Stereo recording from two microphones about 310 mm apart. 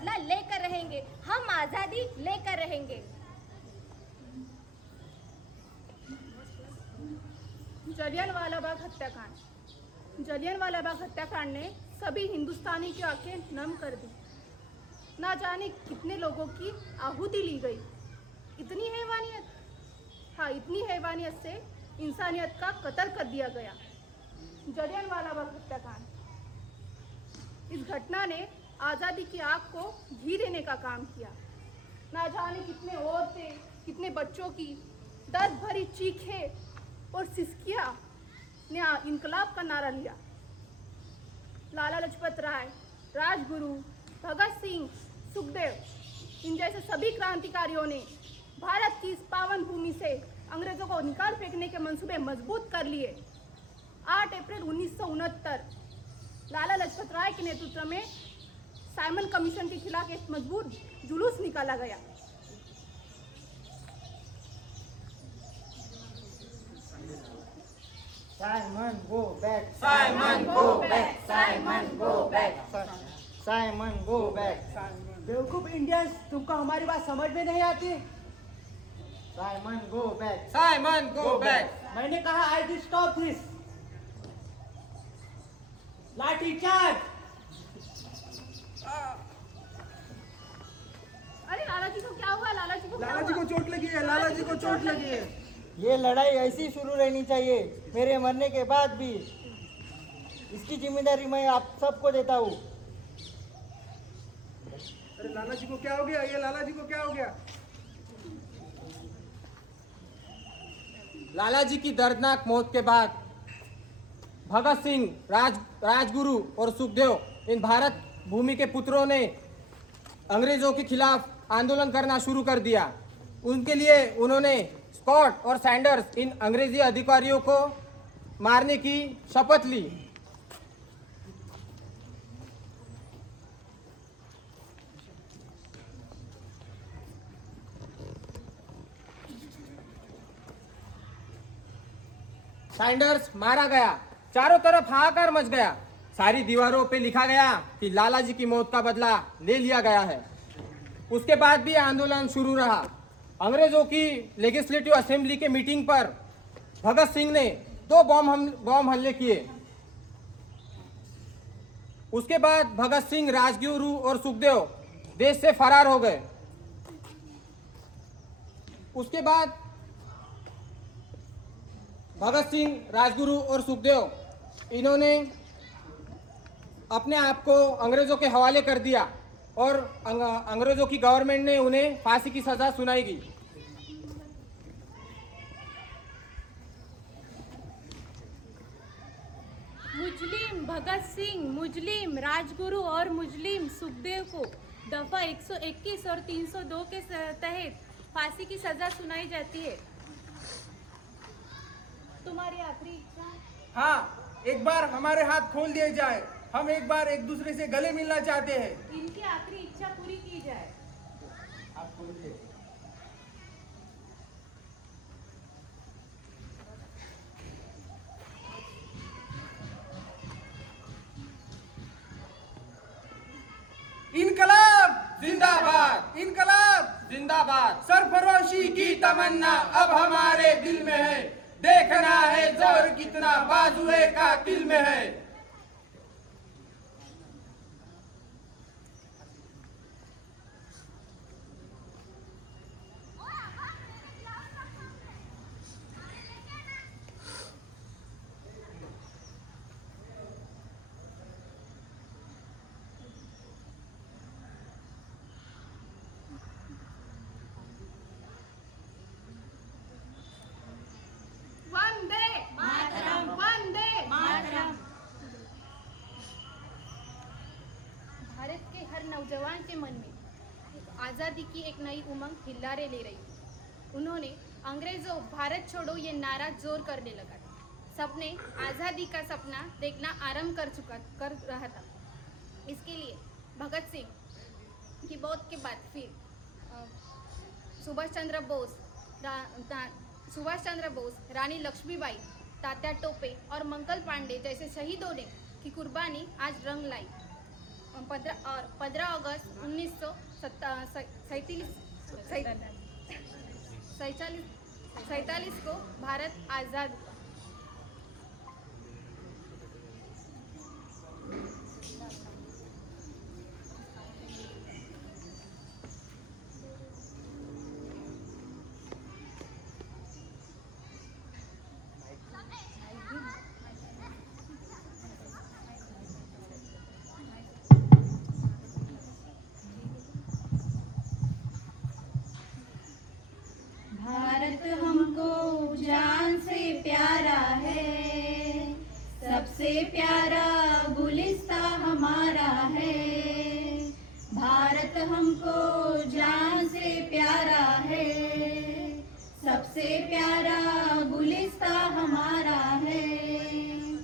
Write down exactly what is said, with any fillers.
लेकर रहेंगे, हम आजादी लेकर रहेंगे। जलियांवाला बाग हत्याकांड। जलियांवाला बाग हत्याकांड ने सभी हिंदुस्तानी की आंखें नम कर दी। ना जाने कितने लोगों की आहुति ली गई। इतनी हैवानियत, हाँ इतनी हैवानियत से इंसानियत का कत्ल कर दिया गया। जलियांवाला बाग हत्याकांड, इस घटना ने आज़ादी की आग को घी देने का काम किया। ना जाने कितने औरतें, कितने बच्चों की दर्द भरी चीखें और सिसकियां ने इनकलाब का नारा लिया। लाला लाजपत राय, राजगुरु, भगत सिंह, सुखदेव, इन जैसे सभी क्रांतिकारियों ने भारत की इस पावन भूमि से अंग्रेजों को निकाल फेंकने के मंसूबे मजबूत कर लिए। आठ अप्रैल उन्नीस सौ उनहत्तर लाला लाजपत राय के नेतृत्व में साइमन कमीशन के खिलाफ एक मजबूत जुलूस निकाला गया। Simon go back, Simon go back, Simon go back, Simon go back। बेवकूफ इंडियंस, तुमको हमारी बात समझ में नहीं आती। Simon go back, Simon go back। मैंने कहा I will stop this। लाठी चार्ज। अरे लाला जी को क्या हुआ? लाला जी को लाला जी को चोट लगी है, लाला जी को चोट लगी है। ये लड़ाई ऐसी शुरू रहनी चाहिए मेरे मरने के बाद भी। इसकी जिम्मेदारी मैं आप सबको देता हूँ। अरे लाला जी को क्या हो गया? ये लाला जी को क्या हो गया? लाला जी की दर्दनाक मौत के बाद भगत सिंह, राज राजगुरु और सुखदेव, इन भारत भूमि के पुत्रों ने अंग्रेजों के खिलाफ आंदोलन करना शुरू कर दिया। उनके लिए उन्होंने स्कॉट और सैंडर्स, इन अंग्रेजी अधिकारियों को मारने की शपथ ली। सैंडर्स मारा गया। चारों तरफ हाहाकार मच गया। सारी दीवारों पे लिखा गया कि लाला जी की मौत का बदला ले लिया गया है। उसके बाद भी आंदोलन शुरू रहा। अंग्रेजों की लेजिस्लेटिव असेंबली के मीटिंग पर भगत सिंह ने दो बॉम्ब हम बॉम्ब हमले किए। उसके बाद भगत सिंह, राजगुरु और सुखदेव देश से फरार हो गए। उसके बाद भगत सिंह, राजगुरु और सुखदेव, इन्होंने अपने आप को अंग्रेजों के हवाले कर दिया और अंग्रेजों की गवर्नमेंट ने उन्हें फांसी की सजा सुनाई गई। मुजलिम भगत सिंह, मुजलिम राजगुरु और मुजलिम सुखदेव को दफा एक सौ इक्कीस और तीन सौ दो के तहत फांसी की सजा सुनाई जाती है। तुम्हारी आखिरी इच्छा? हाँ, एक बार हमारे हाथ खोल दिए जाए, हम एक बार एक दूसरे से गले मिलना चाहते हैं। इनकी आखिरी इच्छा पूरी की जाए। हाथ खोल दिए। इनकलाब जिंदाबाद, इनकलाब जिंदाबाद। सरफरोशी की तमन्ना अब हमारे दिल में है, देखना है जोर कितना बाजुए का दिल में है। नौजवान के मन में आज़ादी की एक नई उमंग हिल्लारे ले रही थी। उन्होंने अंग्रेजों भारत छोड़ो ये नारा जोर करने लगा था। सबने आज़ादी का सपना देखना आरंभ कर चुका कर रहा था। इसके लिए भगत सिंह की मौत के बाद फिर सुभाष चंद्र बोस सुभाष चंद्र बोस रानी लक्ष्मीबाई, तात्या टोपे और मंगल पांडे जैसे शहीदों ने की कुर्बानी आज रंग लाई। पंद्रह और पंद्रह अगस्त उन्नीस सौ सैतालीस सैतालीस को भारत आज़ाद हुआ। भारत हमको जान से प्यारा है, सबसे प्यारा गुलिस्ता हमारा है। भारत हमको जान से प्यारा है, सबसे प्यारा गुलिस्ता हमारा है।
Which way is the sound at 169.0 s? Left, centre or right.
Centre.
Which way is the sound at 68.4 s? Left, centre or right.
Centre.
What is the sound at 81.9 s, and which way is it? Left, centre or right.
A woman's voice, centre.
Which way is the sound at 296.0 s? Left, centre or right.
Centre.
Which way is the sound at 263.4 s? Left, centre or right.
Centre.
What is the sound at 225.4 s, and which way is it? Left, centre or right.
Crowd, centre.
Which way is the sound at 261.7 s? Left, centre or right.
Centre.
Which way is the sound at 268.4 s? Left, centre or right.
Centre.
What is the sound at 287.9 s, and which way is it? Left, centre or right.
Speech, centre.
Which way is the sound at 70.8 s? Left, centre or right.
Centre.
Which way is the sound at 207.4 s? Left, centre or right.
Centre.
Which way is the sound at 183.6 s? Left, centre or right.
Left.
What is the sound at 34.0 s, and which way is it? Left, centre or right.
A woman's voice, centre.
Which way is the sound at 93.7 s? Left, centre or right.
Centre.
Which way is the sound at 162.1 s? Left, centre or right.
Centre.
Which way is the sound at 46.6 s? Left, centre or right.
Centre.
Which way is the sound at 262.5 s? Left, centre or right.
Centre.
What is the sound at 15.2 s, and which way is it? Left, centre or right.
A woman's voice, centre.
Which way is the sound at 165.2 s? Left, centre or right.
Centre.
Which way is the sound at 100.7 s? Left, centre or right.
Centre.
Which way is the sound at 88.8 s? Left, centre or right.
Centre.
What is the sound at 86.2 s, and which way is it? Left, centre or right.
A woman's voice, centre.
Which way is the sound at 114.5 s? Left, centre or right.
Centre.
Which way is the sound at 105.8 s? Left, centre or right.
Centre.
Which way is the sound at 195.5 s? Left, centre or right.
Centre.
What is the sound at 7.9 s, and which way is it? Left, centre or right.
A woman's voice, centre.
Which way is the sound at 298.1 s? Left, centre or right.
Centre.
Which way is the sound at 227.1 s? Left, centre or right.
Centre.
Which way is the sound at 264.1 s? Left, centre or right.
Right.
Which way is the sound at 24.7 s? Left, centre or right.
Centre.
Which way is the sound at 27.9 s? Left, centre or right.
Centre.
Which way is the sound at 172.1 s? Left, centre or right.
Centre.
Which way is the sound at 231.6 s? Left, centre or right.
Centre.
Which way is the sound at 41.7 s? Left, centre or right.
Centre.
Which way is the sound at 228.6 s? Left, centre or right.
Centre.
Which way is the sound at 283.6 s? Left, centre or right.
Centre.